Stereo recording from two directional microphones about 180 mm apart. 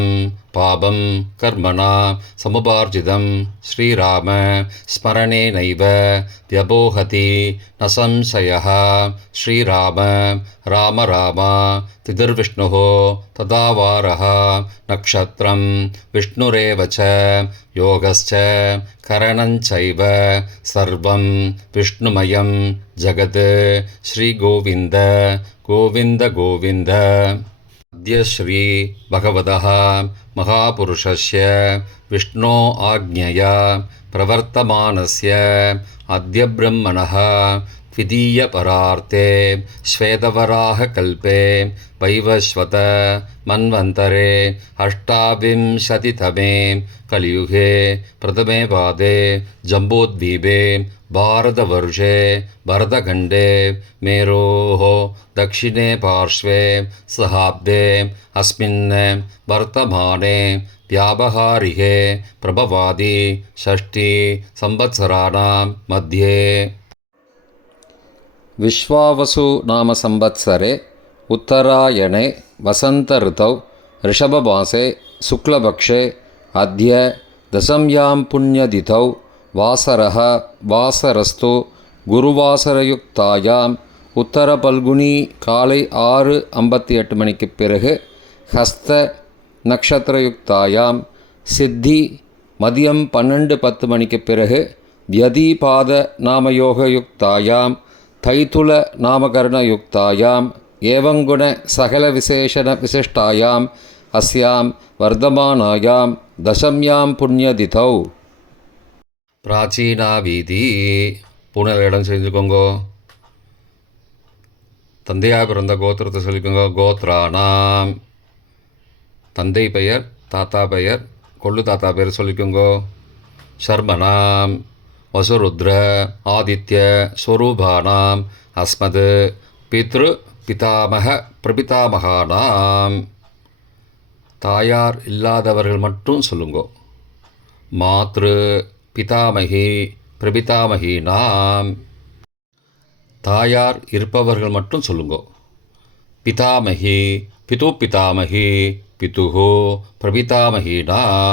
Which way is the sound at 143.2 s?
50° left (ahead or behind).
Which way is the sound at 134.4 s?
55° left (ahead or behind).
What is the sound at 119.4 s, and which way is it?
Speech, 55° left (ahead or behind).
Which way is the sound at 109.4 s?
55° left (ahead or behind).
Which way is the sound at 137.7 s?
55° left (ahead or behind).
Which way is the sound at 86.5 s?
30° left (ahead or behind).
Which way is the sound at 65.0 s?
50° left (ahead or behind).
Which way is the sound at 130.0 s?
55° left (ahead or behind).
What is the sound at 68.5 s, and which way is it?
Speech, 25° left (ahead or behind).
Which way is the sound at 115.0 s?
60° left (ahead or behind).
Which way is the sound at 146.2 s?
55° left (ahead or behind).